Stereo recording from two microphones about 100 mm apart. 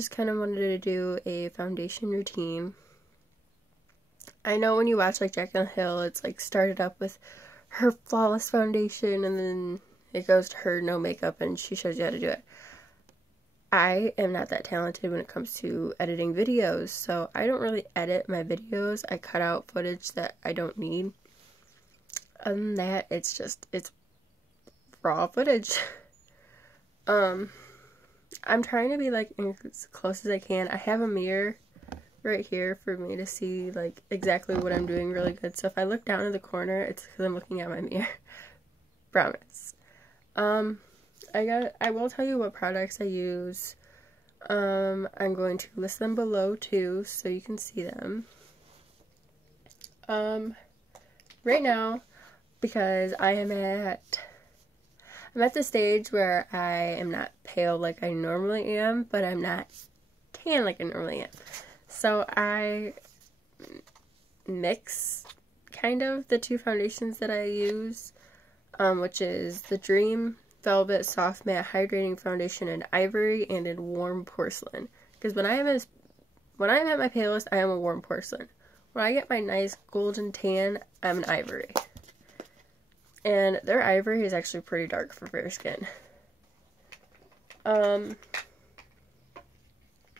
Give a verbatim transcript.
Just kind of wanted to do a foundation routine. I know when you watch like Jaclyn Hill, it's like started up with her flawless foundation and then it goes to her no makeup and she shows you how to do it. I am not that talented when it comes to editing videos, so I don't really edit my videos. I cut out footage that I don't need. Other than that, it's just, it's raw footage. um, I'm trying to be like as close as I can. I have a mirror right here for me to see like exactly what I'm doing really good. So if I look down in the corner, it's because I'm looking at my mirror. Promise. Um, I got. I will tell you what products I use. Um, I'm going to list them below too, so you can see them. Um, right now, because I am at, I'm at the stage where I am not pale like I normally am, but I'm not tan like I normally am. So I mix kind of the two foundations that I use, um, which is the Dream Velvet Soft Matte Hydrating Foundation in Ivory and in Warm Porcelain. Because when I am as, when I am at my palest, I am a Warm Porcelain. When I get my nice golden tan, I'm an Ivory. And their Ivory is actually pretty dark for fair skin. Um,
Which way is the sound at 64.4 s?
20° left (ahead or behind).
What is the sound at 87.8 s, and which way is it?
Speech, 15° left (ahead or behind).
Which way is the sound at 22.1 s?
25° left (ahead or behind).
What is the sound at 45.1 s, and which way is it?
Speech, 25° left (ahead or behind).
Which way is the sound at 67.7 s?
15° left (ahead or behind).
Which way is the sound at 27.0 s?
30° left (ahead or behind).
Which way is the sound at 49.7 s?
10° left (ahead or behind).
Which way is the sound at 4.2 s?
25° left (ahead or behind).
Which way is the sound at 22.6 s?
30° left (ahead or behind).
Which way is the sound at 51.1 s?
20° left (ahead or behind).